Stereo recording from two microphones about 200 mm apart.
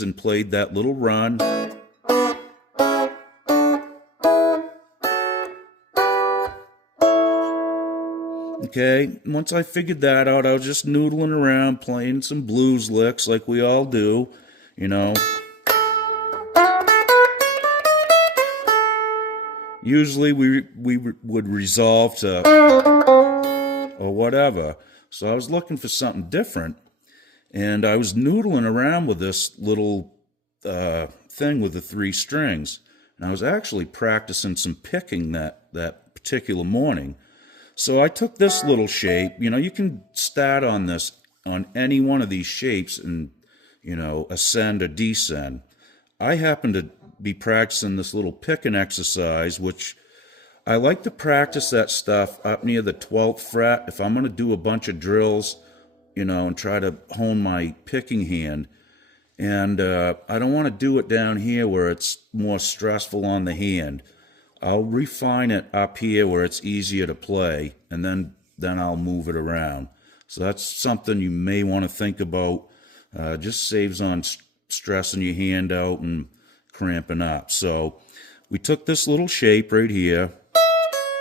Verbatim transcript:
and played that little run. Okay, once I figured that out, I was just noodling around, playing some blues licks like we all do, you know. Usually we, we would resolve to or whatever. So I was looking for something different, and I was noodling around with this little uh, thing with the three strings. And I was actually practicing some picking that, that particular morning. So I took this little shape. You know, you can start on this, on any one of these shapes and, you know, ascend or descend. I happen to be practicing this little picking exercise, which I like to practice that stuff up near the twelfth fret. If I'm going to do a bunch of drills, you know, and try to hone my picking hand. And uh, I don't want to do it down here where it's more stressful on the hand. I'll refine it up here where it's easier to play, and then, then I'll move it around. So that's something you may want to think about. Uh, just saves on st- stressing your hand out and cramping up. So we took this little shape right here,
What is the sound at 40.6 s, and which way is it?
A man's voice, 55° left (ahead or behind).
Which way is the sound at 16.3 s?
15° left (ahead or behind).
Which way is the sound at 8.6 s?
55° left (ahead or behind).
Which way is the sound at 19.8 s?
55° left (ahead or behind).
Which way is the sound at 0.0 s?
55° left (ahead or behind).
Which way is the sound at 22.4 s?
20° left (ahead or behind).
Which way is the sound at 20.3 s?
55° left (ahead or behind).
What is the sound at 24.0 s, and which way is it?
Speech, 50° left (ahead or behind).